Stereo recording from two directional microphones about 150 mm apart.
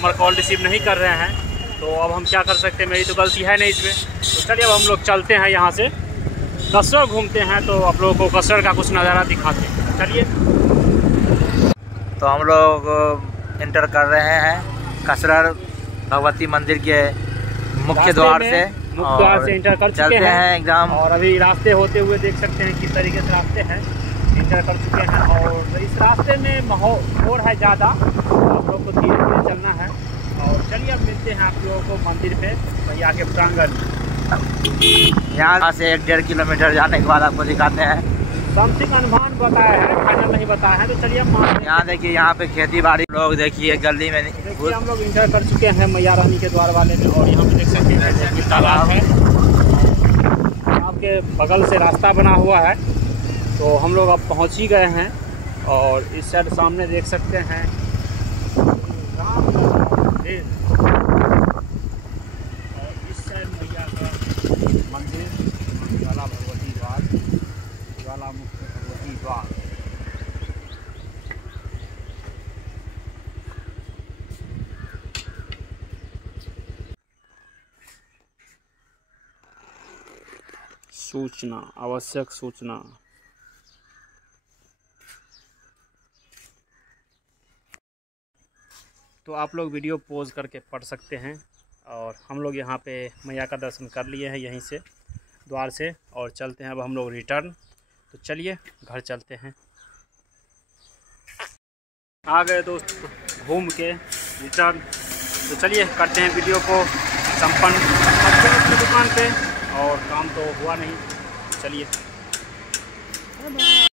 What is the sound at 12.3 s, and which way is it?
Speech, 5° right (ahead or behind).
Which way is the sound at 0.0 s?
5° left (ahead or behind).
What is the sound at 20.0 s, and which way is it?
Speech, 20° right (ahead or behind).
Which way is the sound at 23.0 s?
90° right.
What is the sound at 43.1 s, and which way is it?
Speech, centre (ahead or behind).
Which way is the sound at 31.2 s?
90° right.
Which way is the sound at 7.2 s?
15° right (ahead or behind).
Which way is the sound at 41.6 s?
15° right (ahead or behind).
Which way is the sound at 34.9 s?
15° right (ahead or behind).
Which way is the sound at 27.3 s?
60° right (ahead or behind).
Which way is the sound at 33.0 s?
90° right.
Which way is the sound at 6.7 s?
35° right (ahead or behind).